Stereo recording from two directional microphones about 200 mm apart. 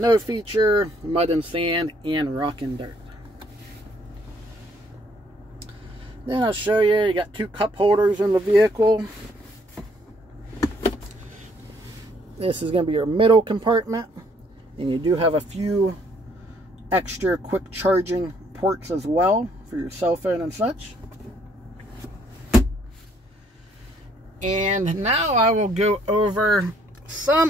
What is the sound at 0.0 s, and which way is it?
Speech, 20° right (ahead or behind).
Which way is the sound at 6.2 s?
25° right (ahead or behind).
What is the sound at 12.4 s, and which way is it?
Speech, 30° right (ahead or behind).